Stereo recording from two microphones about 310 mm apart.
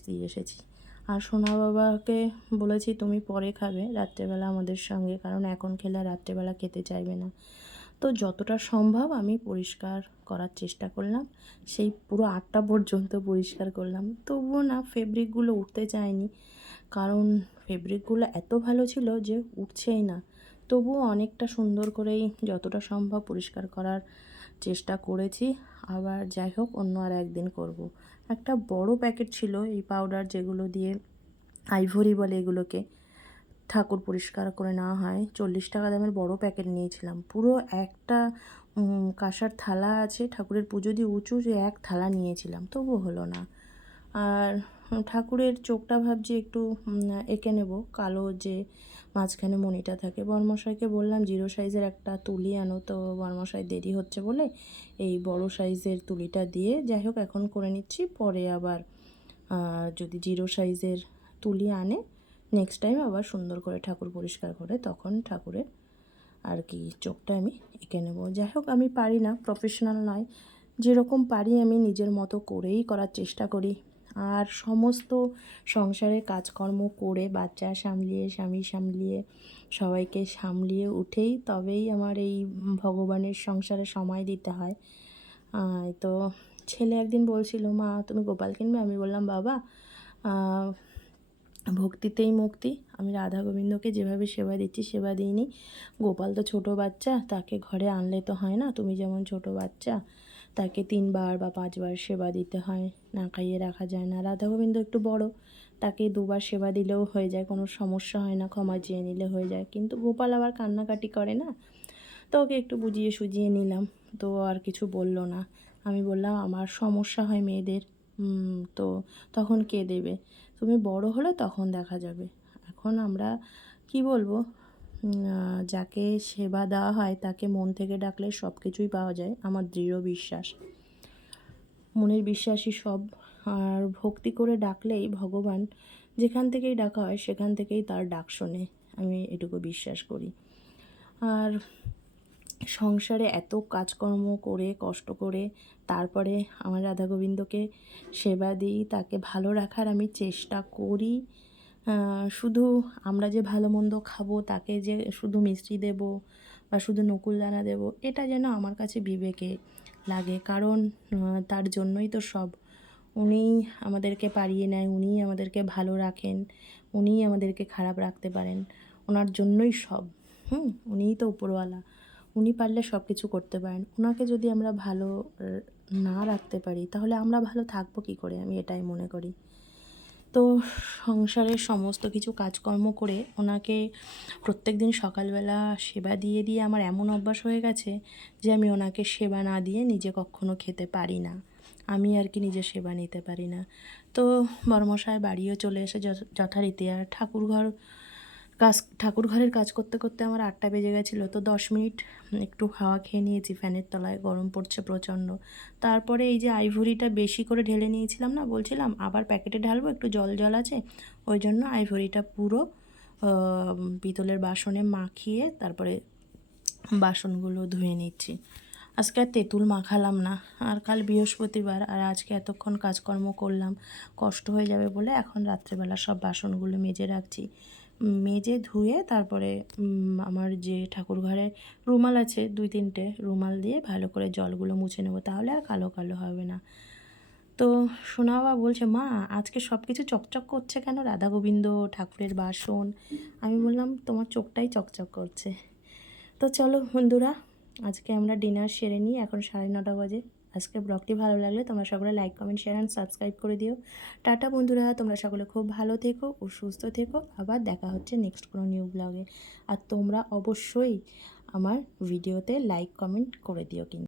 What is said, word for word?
দিয়ে এসেছি। আর সোনা বাবাকে বলেছি তুমি পরে খাবে রাত্রেবেলা আমাদের সঙ্গে, কারণ এখন খেলে রাত্রেবেলা খেতে চাইবে না। তো যতটা সম্ভব আমি পরিষ্কার করার চেষ্টা করলাম, সেই পুরো আটটা পর্যন্ত পরিষ্কার করলাম, তবুও না ফেব্রিকগুলো উঠতে চায়নি, কারণ ফেব্রিকগুলো এত ভালো ছিল যে উঠছেই না। তবুও অনেকটা সুন্দর করেই যতটা সম্ভব পরিষ্কার করার চেষ্টা করেছি। আবার যাই হোক, অন্য আর একদিন করব। একটা বড় প্যাকেট ছিল এই পাউডার, যেগুলো দিয়ে আইভরি বলে এগুলোকে, ঠাকুর পরিষ্কার করে নেওয়া হয়। চল্লিশ টাকা দামের বড় প্যাকেট নিয়েছিলাম। পুরো একটা কাঁসার থালা আছে, ঠাকুরের পুজো দিয়ে উঁচু, যে এক থালা নিয়েছিলাম, তবু হলো না। আর ঠাকুরের চোখটা ভাবছি একটু এঁকে নেব, কালো যে মাঝখানে মণিটা থাকে। বরমশাইকে বললাম জিরো সাইজের একটা তুলি আনো, তো বরমশাই দেরি হচ্ছে বলে এই বড় সাইজের তুলিটা দিয়ে, যাই হোক এখন করে নিচ্ছি। পরে আবার যদি জিরো সাইজের তুলি আনে, নেক্সট টাইম আবার সুন্দর করে ঠাকুর পরিষ্কার করে তখন ঠাকুরের আর কি চোখটা আমি এঁকে নেব। যাই হোক, আমি পারি না, প্রফেশনাল নয়, যেরকম পারি আমি নিজের মতো করেই করার চেষ্টা করি। আর সমস্ত সংসারের কাজকর্ম করে, বাচ্চা সামলিয়ে, স্বামী সামলিয়ে, সবাইকে সামলিয়ে উঠেই তবেই আমার এই ভগবানের সংসারে সময় দিতে হয়। তো ছেলে একদিন বলছিল, মা তুমি গোপাল কিনবে? আমি বললাম বাবা, ভক্তিতেই মুক্তি, আমি রাধা গোবিন্দকে যেভাবে সেবা দিচ্ছি সেবা দিইনি। গোপাল তো ছোটো বাচ্চা, তাকে ঘরে আনলে তো হয় না, তুমি যেমন ছোটো বাচ্চা, তাকে তিনবার বা পাঁচবার সেবা দিতে হয়, না খাইয়ে রাখা যায় না। রাধা গোবিন্দ একটু বড়, তাকে দুবার সেবা দিলেও হয়ে যায়, কোনো সমস্যা হয় না, ক্ষমা চেয়ে নিলে হয়ে যায়। কিন্তু গোপাল আবার কান্নাকাটি করে না, তো ওকে একটু বুঝিয়ে সুজিয়ে নিলাম, তো আর কিছু বলল না। আমি বললাম আমার সমস্যা হয় মেয়েদের, তো তখন কে দেবে? তুমি বড় হলে তখন দেখা যাবে। এখন আমরা কি বলবো, যাকে সেবা দেওয়া হয় তাকে মন থেকে ডাকলে সব কিছুই পাওয়া যায়, আমার দৃঢ় বিশ্বাস। মনের বিশ্বাসই সব। আর ভক্তি করে ডাকলেই ভগবান যেখান থেকেই ডাকা হয় সেখান থেকেই তার ডাক শোনে, আমি এটুকু বিশ্বাস করি। আর সংসারে এত কাজকর্ম করে কষ্ট করে তারপরে আমার রাধা গোবিন্দকে সেবা দিই, তাকে ভালো রাখার আমি চেষ্টা করি। শুধু আমরা যে ভালো মন্দ খাবো, তাকে যে শুধু মিষ্টি দেব বা শুধু নকুলদানা দেব, এটা যেন আমার কাছে বিবেকে লাগে, কারণ তার জন্যই তো সব। উনিই আমাদেরকে পারিয়ে নেয়, উনিই আমাদেরকে ভালো রাখেন, উনিই আমাদেরকে খারাপ রাখতে পারেন, ওনার জন্যই সব। হুম উনিই তো উপরওয়ালা, উনি পারলে সব কিছু করতে পারেন। ওনাকে যদি আমরা ভালো না রাখতে পারি তাহলে আমরা ভালো থাকবো কী করে, আমি এটাই মনে করি। তো সংসারের সমস্ত কিছু কাজকর্ম করে ওনাকে প্রত্যেক দিন সকালবেলা সেবা দিয়ে দিয়ে আমার এমন অভ্যাস হয়ে গেছে যে আমি ওনাকে সেবা না দিয়ে নিজে কখনো খেতে পারি না, আমি আর কি নিজে সেবা নিতে পারি না। তো বরমশাই বাড়িও চলে এসে যথারীতি, আর ঠাকুরঘর কাজ ঠাকুর ঘরের কাজ করতে করতে আমার আটটা বেজে গেছিলো। তো দশ মিনিট একটু হাওয়া খেয়ে নিয়েছি ফ্যানের তলায়, গরম পড়ছে প্রচণ্ড। তারপরে এই যে আইভরিটা বেশি করে ঢেলে নিয়েছিলাম না, বলছিলাম আবার প্যাকেটে ঢালবো, একটু জল জল আছে, ওই জন্য আইভরিটা পুরো পিতলের বাসনে মাখিয়ে তারপরে বাসনগুলো ধুয়ে নিচ্ছি। আজকে আর তেঁতুল মাখালাম না, আর কাল বৃহস্পতিবার, আর আজকে এতক্ষণ কাজকর্ম করলাম, কষ্ট হয়ে যাবে বলে এখন রাত্রেবেলা সব বাসনগুলো মেজে রাখছি। মেজে ধুয়ে তারপরে আমার যে ঠাকুর ঘরে রুমাল আছে দুই তিনটে, রুমাল দিয়ে ভালো করে জলগুলো মুছে নেব, তাহলে আর কালো কালো হবে না। তো সোনা বাবা বলছে, মা আজকে সব কিছু চকচক করছে কেন, রাধা গোবিন্দ, ঠাকুরের বাসন? আমি বললাম তোমার চোখটাই চকচক করছে। তো চলো বন্ধুরা, আজকে আমরা ডিনার সেরে নিই, এখন সাড়ে নটা বাজে। আজকে ব্লগটি ভালো লাগলে তোমরা সকলে like comment share and subscribe করে দিও। টাটা বন্ধুরা, তোমরা সকলে খুব ভালো থেকো ও সুস্থ থেকো। আবার দেখা হচ্ছে নেক্সট কোনো নিউ ব্লগে। আর তোমরা অবশ্যই আমার ভিডিওতে লাইক কমেন্ট করে দিও কিন্তু।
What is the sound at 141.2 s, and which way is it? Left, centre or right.
Speech, centre.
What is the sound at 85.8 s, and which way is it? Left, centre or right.
A woman's voice, left.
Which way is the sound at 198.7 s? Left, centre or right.
Centre.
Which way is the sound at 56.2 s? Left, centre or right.
Centre.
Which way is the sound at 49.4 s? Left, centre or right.
Left.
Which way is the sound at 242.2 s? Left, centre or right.
Left.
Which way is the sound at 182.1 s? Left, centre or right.
Centre.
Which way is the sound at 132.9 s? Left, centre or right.
Centre.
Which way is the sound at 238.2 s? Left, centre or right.
Left.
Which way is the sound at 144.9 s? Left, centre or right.
Centre.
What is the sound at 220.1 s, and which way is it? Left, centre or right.
Speech, left.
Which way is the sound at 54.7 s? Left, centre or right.
Centre.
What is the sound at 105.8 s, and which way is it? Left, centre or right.
Speech, centre.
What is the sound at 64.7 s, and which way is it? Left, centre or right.
Speech, centre.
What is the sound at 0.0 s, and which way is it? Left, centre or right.
A woman's voice, centre.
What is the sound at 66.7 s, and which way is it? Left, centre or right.
A woman's voice, centre.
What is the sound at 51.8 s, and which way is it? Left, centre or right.
Speech, centre.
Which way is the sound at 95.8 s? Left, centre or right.
Centre.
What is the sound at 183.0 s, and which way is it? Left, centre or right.
Speech, left.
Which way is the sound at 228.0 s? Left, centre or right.
Left.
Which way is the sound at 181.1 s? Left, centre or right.
Centre.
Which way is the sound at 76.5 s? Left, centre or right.
Left.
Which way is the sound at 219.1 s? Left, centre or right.
Left.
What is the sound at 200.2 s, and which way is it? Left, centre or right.
Speech, left.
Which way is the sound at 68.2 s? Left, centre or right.
Left.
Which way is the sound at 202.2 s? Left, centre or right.
Left.